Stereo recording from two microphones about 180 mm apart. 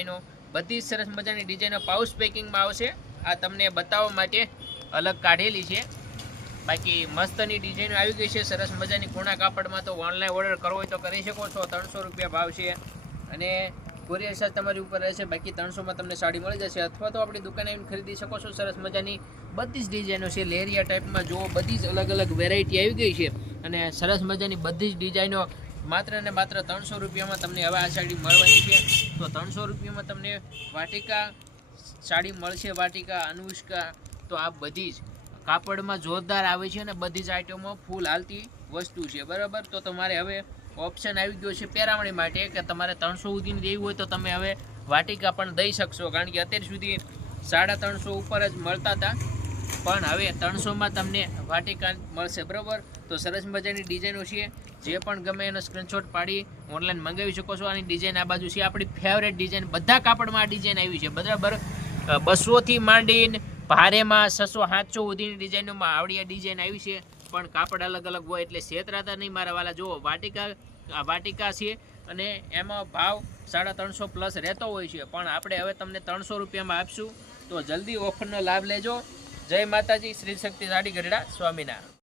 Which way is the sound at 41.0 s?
20° right (ahead or behind).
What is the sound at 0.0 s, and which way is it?
Speech, 10° right (ahead or behind).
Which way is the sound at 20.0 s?
20° right (ahead or behind).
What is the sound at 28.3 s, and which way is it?
Speech, 55° left (ahead or behind).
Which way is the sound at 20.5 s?
20° right (ahead or behind).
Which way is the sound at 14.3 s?
20° right (ahead or behind).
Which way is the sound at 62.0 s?
5° right (ahead or behind).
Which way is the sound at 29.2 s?
15° right (ahead or behind).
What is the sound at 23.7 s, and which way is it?
Speech, 20° right (ahead or behind).